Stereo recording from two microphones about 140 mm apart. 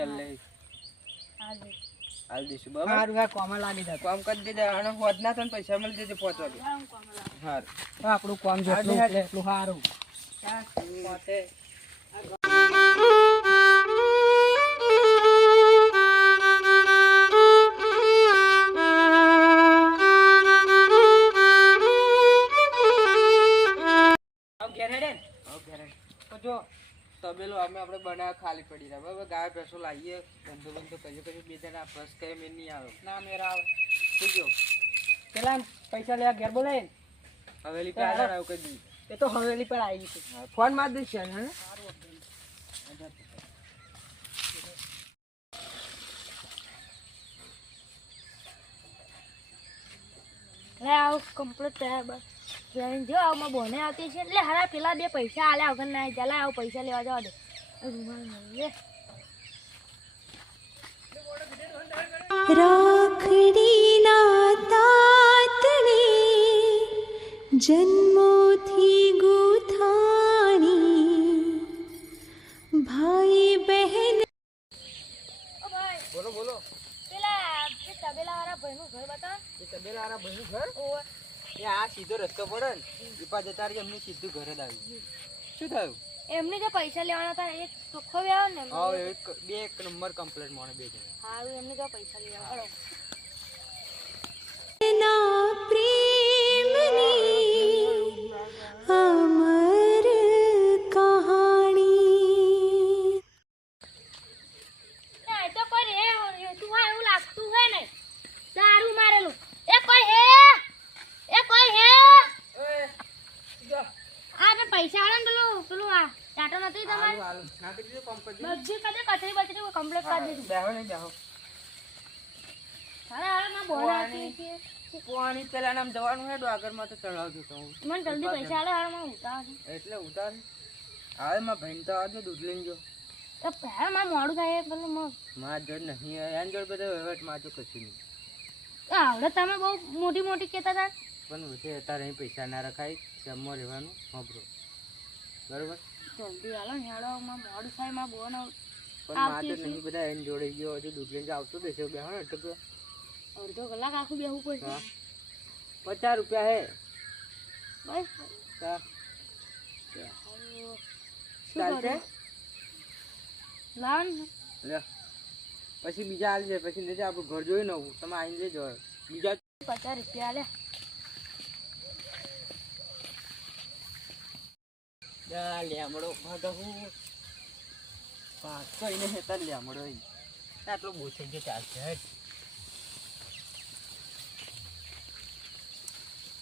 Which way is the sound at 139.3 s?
5° left (ahead or behind).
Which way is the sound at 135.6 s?
5° right (ahead or behind).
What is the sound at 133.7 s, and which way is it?
Speech, 15° left (ahead or behind).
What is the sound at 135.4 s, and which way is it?
Speech, 15° right (ahead or behind).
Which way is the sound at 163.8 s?
15° left (ahead or behind).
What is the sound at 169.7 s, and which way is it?
Speech, centre (ahead or behind).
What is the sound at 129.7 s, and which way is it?
Speech, 10° right (ahead or behind).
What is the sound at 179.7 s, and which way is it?
Speech, 10° left (ahead or behind).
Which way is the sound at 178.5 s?
5° right (ahead or behind).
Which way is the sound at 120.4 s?
10° left (ahead or behind).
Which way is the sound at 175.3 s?
Centre (ahead or behind).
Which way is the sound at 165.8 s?
25° right (ahead or behind).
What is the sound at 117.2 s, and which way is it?
Speech, 20° right (ahead or behind).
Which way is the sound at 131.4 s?
15° right (ahead or behind).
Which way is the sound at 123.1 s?
Centre (ahead or behind).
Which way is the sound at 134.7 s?
25° left (ahead or behind).